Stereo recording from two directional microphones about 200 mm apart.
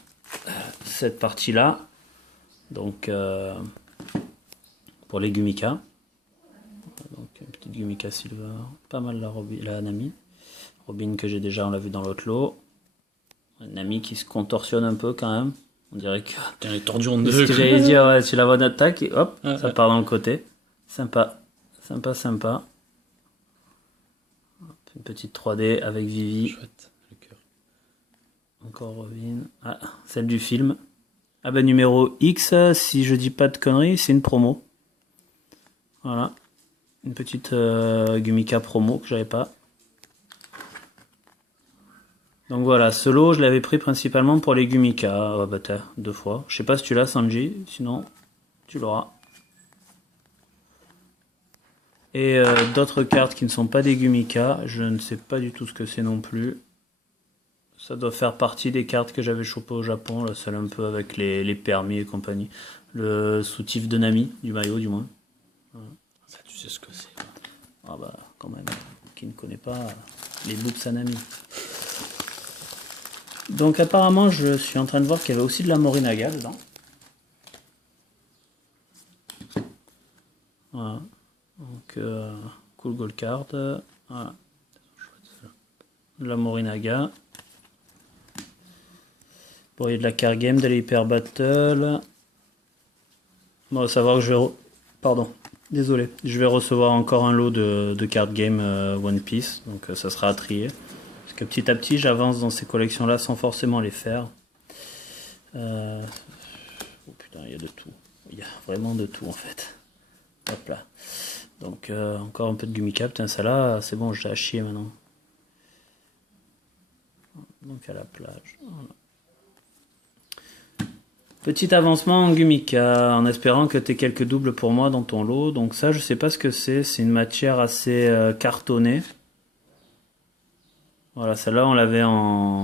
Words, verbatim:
cette partie-là, donc euh, pour les Gumika. Donc une petite Gumika Silver, pas mal la, la Nami. Robin que j'ai déjà, on l'a vu dans l'autre lot. Nami qui se contorsionne un peu quand même. On dirait que... Elle est tordue en deux. Ce que j'allais dire, ouais, tu la vois notre tac et hop, ah, ça ouais. part dans le côté. Sympa, sympa, sympa. Hop, une petite trois D avec Vivi. Chouette, le cœur. Encore Robin. Ah, celle du film. Ah ben numéro X, si je dis pas de conneries, c'est une promo. Voilà. Une petite euh, Gumika promo que j'avais pas. Donc voilà, ce lot, je l'avais pris principalement pour les Gumika. Oh, bah t'as deux fois. Je sais pas si tu l'as, Sanji, sinon tu l'auras. Et euh, d'autres cartes qui ne sont pas des Gumika, je ne sais pas du tout ce que c'est non plus. Ça doit faire partie des cartes que j'avais chopées au Japon, là, celle un peu avec les, les permis et compagnie. Le soutif de Nami, du maillot du moins. Voilà. Ça, tu sais ce que c'est. Ah bah quand même, qui ne connaît pas les boots à Nami. Donc apparemment je suis en train de voir qu'il y avait aussi de la Morinaga dedans. Voilà. Donc euh, cool gold card. Voilà. De la Morinaga. Bon, il y a de la card game, de l'hyper battle. Bon, savoir que je vais re... pardon. Désolé. Je vais recevoir encore un lot de, de card game euh, One Piece. Donc euh, ça sera à trier. Que petit à petit j'avance dans ces collections là sans forcément les faire. Euh... Oh putain, il y a de tout. Il y a vraiment de tout en fait. Hop là. Donc euh, encore un peu de Gumika. Putain, ça là, c'est bon, je l'ai à chier maintenant. Donc à la plage. Voilà. Petit avancement en Gumika, en espérant que tu aies quelques doubles pour moi dans ton lot. Donc ça, je sais pas ce que c'est. C'est une matière assez euh, cartonnée. Voilà, celle-là, on l'avait en...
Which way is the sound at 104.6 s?
45° left (ahead or behind).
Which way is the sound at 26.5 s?
30° right (ahead or behind).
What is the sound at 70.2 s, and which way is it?
Crumpling, 25° left (ahead or behind).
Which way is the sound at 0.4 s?
50° left (ahead or behind).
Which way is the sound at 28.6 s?
30° left (ahead or behind).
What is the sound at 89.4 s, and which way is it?
Speech, 40° left (ahead or behind).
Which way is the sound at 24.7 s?
30° left (ahead or behind).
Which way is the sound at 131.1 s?
35° left (ahead or behind).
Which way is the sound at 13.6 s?
25° left (ahead or behind).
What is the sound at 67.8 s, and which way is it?
Speech, 30° left (ahead or behind).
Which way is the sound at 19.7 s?
25° left (ahead or behind).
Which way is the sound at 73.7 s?
40° left (ahead or behind).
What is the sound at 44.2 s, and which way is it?
Speech, 30° left (ahead or behind).